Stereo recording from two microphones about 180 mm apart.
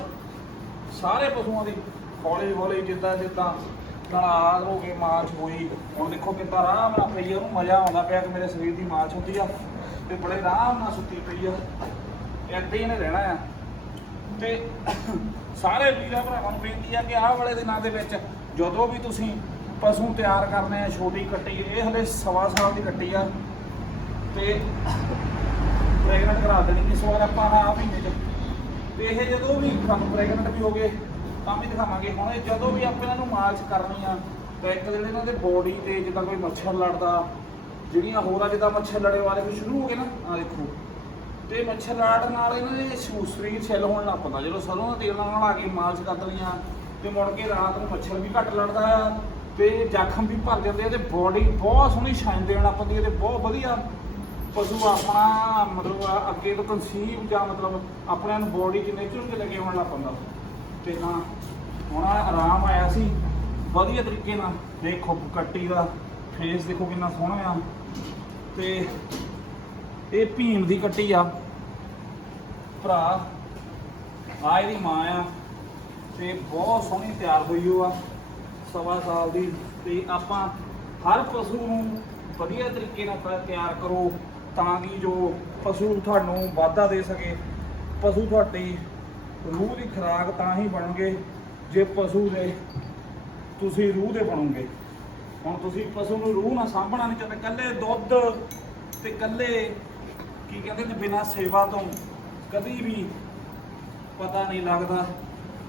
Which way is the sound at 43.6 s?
20° left (ahead or behind).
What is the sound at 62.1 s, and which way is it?
Speech, 15° left (ahead or behind).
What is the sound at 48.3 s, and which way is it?
Speech, 15° left (ahead or behind).